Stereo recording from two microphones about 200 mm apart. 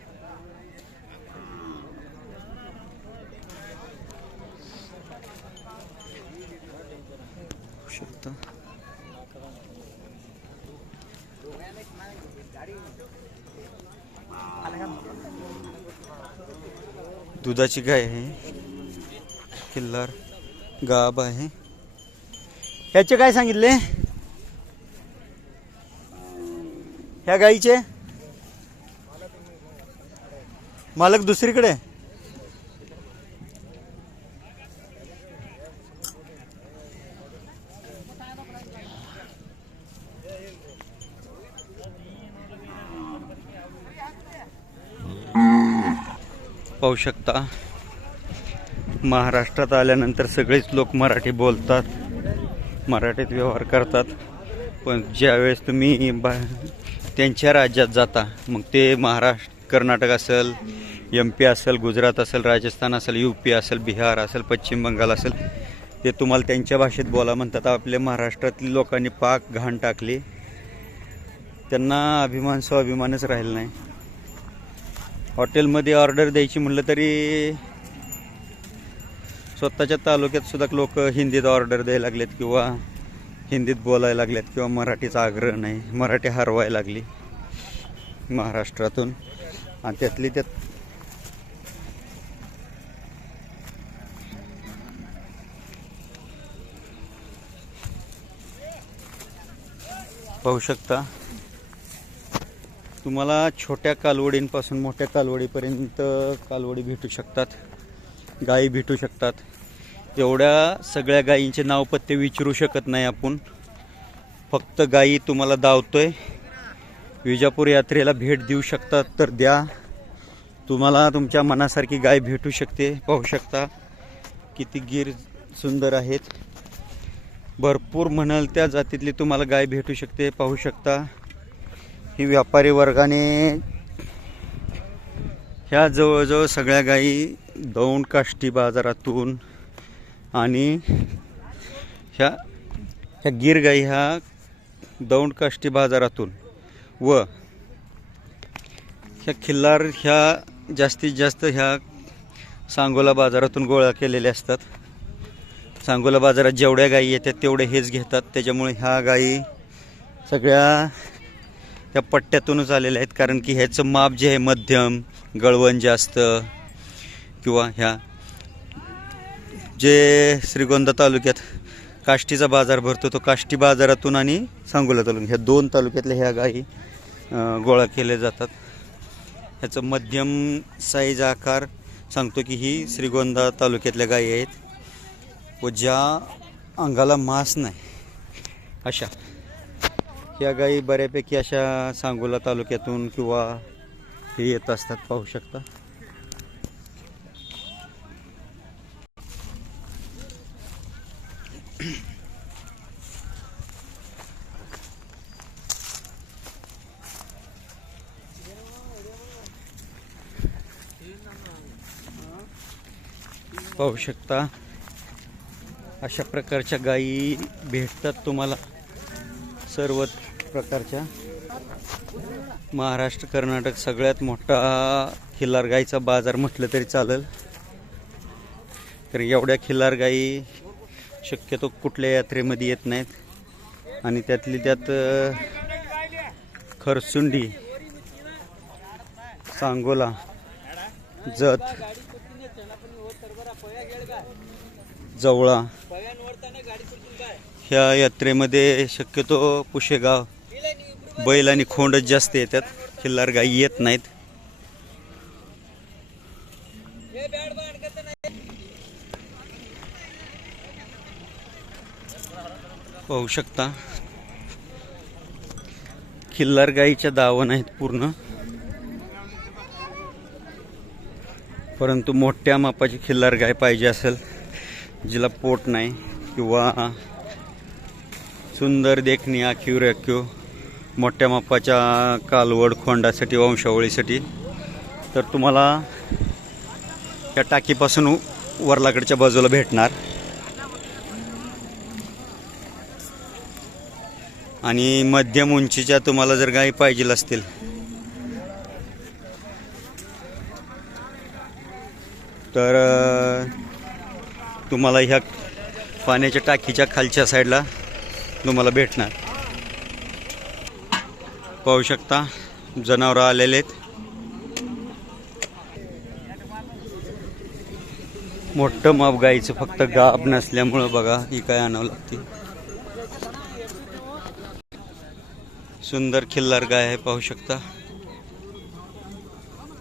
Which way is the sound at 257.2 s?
50° left (ahead or behind).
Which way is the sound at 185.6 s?
10° left (ahead or behind).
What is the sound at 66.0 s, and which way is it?
A man's voice, 10° left (ahead or behind).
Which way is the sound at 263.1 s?
Centre (ahead or behind).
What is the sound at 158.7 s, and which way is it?
A man's voice, 15° right (ahead or behind).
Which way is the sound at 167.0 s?
Centre (ahead or behind).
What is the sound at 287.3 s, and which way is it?
A man's voice, 10° left (ahead or behind).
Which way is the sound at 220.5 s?
20° left (ahead or behind).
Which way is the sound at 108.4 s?
20° left (ahead or behind).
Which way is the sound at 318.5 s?
Centre (ahead or behind).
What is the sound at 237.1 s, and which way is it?
Speech, 10° left (ahead or behind).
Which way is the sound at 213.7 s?
5° left (ahead or behind).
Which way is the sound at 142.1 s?
Centre (ahead or behind).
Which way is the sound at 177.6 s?
10° left (ahead or behind).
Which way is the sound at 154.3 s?
15° left (ahead or behind).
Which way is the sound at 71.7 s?
5° left (ahead or behind).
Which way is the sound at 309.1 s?
45° right (ahead or behind).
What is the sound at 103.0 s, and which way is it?
Speech, centre (ahead or behind).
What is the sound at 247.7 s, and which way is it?
Speech, centre (ahead or behind).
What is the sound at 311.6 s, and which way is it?
Speech, 5° left (ahead or behind).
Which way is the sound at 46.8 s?
5° right (ahead or behind).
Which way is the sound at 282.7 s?
Centre (ahead or behind).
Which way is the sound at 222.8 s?
5° right (ahead or behind).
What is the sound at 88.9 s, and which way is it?
Speech, 25° left (ahead or behind).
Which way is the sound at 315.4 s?
50° right (ahead or behind).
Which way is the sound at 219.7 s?
Centre (ahead or behind).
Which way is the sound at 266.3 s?
5° left (ahead or behind).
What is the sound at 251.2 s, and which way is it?
Speech, centre (ahead or behind).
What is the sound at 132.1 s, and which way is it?
Speech, 10° right (ahead or behind).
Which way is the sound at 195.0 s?
25° left (ahead or behind).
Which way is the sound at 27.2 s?
Centre (ahead or behind).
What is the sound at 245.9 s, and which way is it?
Vehicle, 40° left (ahead or behind).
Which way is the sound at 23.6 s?
Centre (ahead or behind).